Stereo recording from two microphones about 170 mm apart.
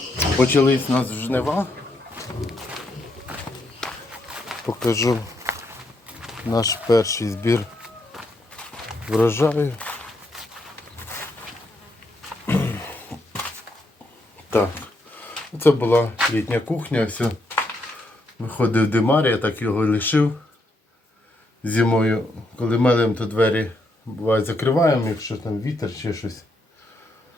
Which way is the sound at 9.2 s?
15° left (ahead or behind).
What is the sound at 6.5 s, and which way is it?
Speech, 20° left (ahead or behind).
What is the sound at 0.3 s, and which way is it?
Speech, 10° left (ahead or behind).